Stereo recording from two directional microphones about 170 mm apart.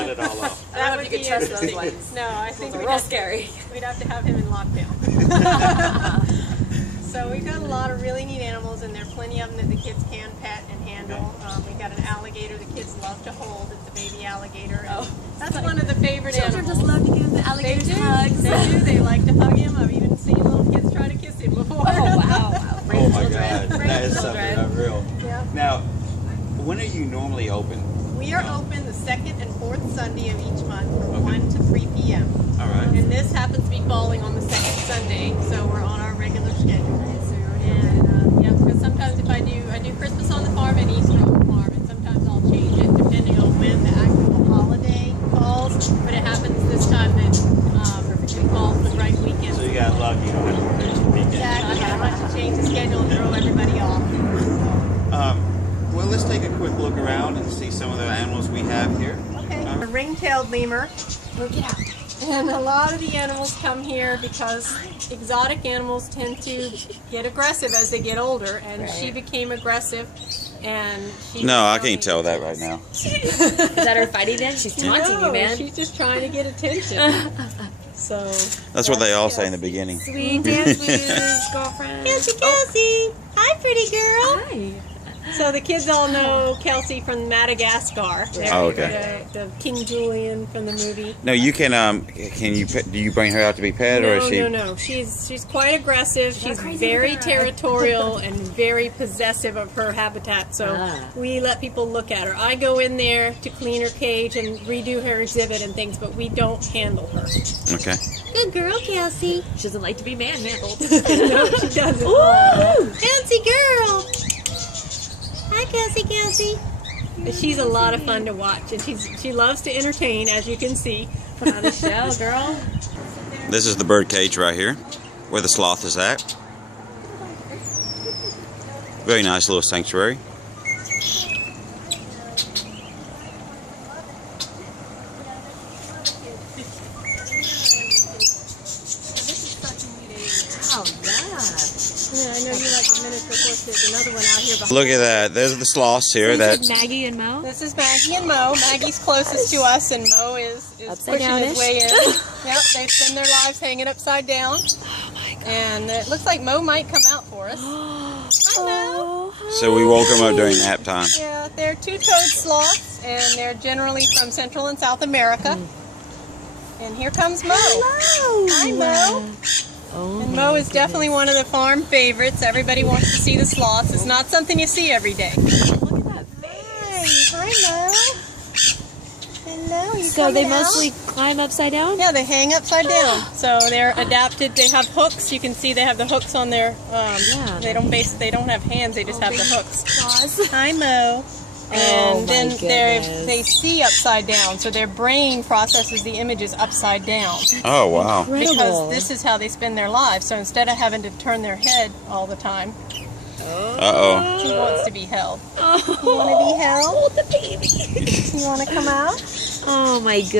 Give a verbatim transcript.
it all up. I don't know if you could trust those ones. No, I think we'd real have scary. To, we'd have to have him in lockdown. So we've got a lot of really neat animals, and there are plenty of them that the kids can pet and handle. Um, we've got an alligator the kids love to hold. It's a baby alligator. Oh, that's like one of the favorite children animals. Children just love to give the alligators they do. hugs. They do. They like to hug him. I've even seen little kids try to kiss him before. Oh, wow. wow. Oh, my God. That is something unreal. Yeah. Now, when are you normally open? We are open the second and fourth Sunday of each month from okay. one to three p m All right. And this happens to be falling on the second Sunday, so we're on our regular schedule. And uh, yeah, because sometimes if I do, I do Christmas on the farm and Easter on the farm, and sometimes I'll change it depending on when the actual holiday falls. But it happens this time that um, it falls the right weekend. So you got lucky. You don't have to change the weekend. Exactly. I don't have to change the schedule and throw everybody off. Um, well, let's take a quick look around and see some of the animals we have here. Okay. Um, a ring-tailed lemur. Look it out. And a lot of the animals come here because exotic animals tend to get aggressive as they get older, and right. she became aggressive. And she no, I can't tell that right now. Is that her fighting then? She's taunting no, you, man. She's just trying to get attention. So that's what they all say in the beginning. Sweet dance moves, girlfriend. Kelsey, Kelsey. Oh. Hi, pretty girl. Hi. So the kids all know Kelsey from Madagascar. Oh, okay. The, the King Julian from the movie. No, you can. Um, can you? Do you bring her out to be pet, no, or is she? No, no, She's she's quite aggressive. She's very territorial and very possessive of her habitat. So ah. we let people look at her. I go in there to clean her cage and redo her exhibit and things, but we don't handle her. Okay. Good girl, Kelsey. She doesn't like to be manhandled. No, she doesn't. Ooh, fancy girl. Hi, Kelsey, Kelsey. She's a lot of fun to watch, and she's she loves to entertain, as you can see. Put on the show, girl. This is the bird cage right here, where the sloth is at. Very nice little sanctuary. Yeah, I know you like the miniature horse. There's another one out here behind. Look at that. There's the sloths here. That's Maggie and Mo. This is Maggie and Mo. Maggie's closest to us, and Mo is, is pushing his way in. Yep, they spend their lives hanging upside down. Oh my God. And it looks like Mo might come out for us. Hi, Mo. So we woke them up during nap time. Yeah, they're two-toed sloths, and they're generally from Central and South America. Mm. And here comes Mo. Hello. Hi, Mo. Oh, and Mo is goodness. definitely one of the farm favorites. Everybody wants to see the sloths. It's not something you see every day. Look at that face. Hi, Hi, Mo. Hello. You so they out? mostly climb upside down? Yeah, they hang upside down. So they're adapted. They have hooks. You can see they have the hooks on their. Um, yeah, they don't base. They don't have hands. They just oh, have the hooks. Claws. Hi, Mo. And oh then they they see upside down, so their brain processes the images upside down. Oh, wow. Incredible. Because this is how they spend their lives. So instead of having to turn their head all the time, uh-oh. He wants to be held. Oh. You want to be held? Hold the baby. You want to come out? Oh, my goodness.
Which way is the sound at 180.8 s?
35° right (ahead or behind).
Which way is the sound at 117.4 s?
45° right (ahead or behind).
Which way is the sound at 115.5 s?
50° right (ahead or behind).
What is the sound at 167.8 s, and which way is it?
Speech, 55° right (ahead or behind).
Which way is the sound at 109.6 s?
40° left (ahead or behind).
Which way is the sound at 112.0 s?
45° left (ahead or behind).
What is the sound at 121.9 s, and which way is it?
A woman's voice, 35° left (ahead or behind).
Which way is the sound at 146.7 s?
40° right (ahead or behind).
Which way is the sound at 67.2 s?
30° right (ahead or behind).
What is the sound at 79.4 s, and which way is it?
Speech, 10° right (ahead or behind).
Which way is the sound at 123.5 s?
Centre (ahead or behind).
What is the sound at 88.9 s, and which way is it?
A woman's voice, 45° right (ahead or behind).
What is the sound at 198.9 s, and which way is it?
Speech, 25° right (ahead or behind).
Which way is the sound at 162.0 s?
25° right (ahead or behind).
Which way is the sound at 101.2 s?
45° right (ahead or behind).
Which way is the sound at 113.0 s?
50° right (ahead or behind).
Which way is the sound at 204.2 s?
45° right (ahead or behind).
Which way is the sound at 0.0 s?
5° left (ahead or behind).